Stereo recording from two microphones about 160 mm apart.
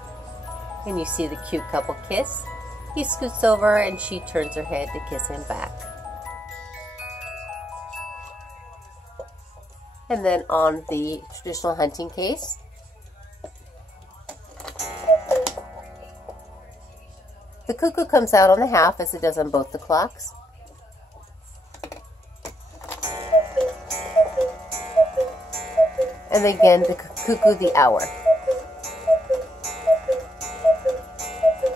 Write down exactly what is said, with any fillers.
And you see the cute couple kiss. He scoots over and she turns her head to kiss him back. And then on the traditional hunting case, the cuckoo comes out on the half as it does on both the clocks. And again, the cuckoo the hour.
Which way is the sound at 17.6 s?
20° left (ahead or behind).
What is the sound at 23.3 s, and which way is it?
Music, 15° right (ahead or behind).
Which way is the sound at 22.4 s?
20° left (ahead or behind).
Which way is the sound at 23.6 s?
Centre (ahead or behind).